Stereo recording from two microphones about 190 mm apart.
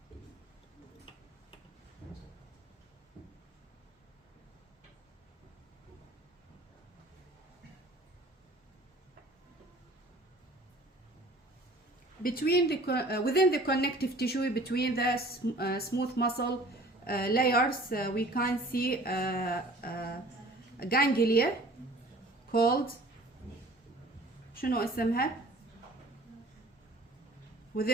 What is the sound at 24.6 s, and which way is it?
A woman's voice, 50° left (ahead or behind).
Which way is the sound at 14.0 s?
55° left (ahead or behind).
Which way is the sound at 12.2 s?
50° left (ahead or behind).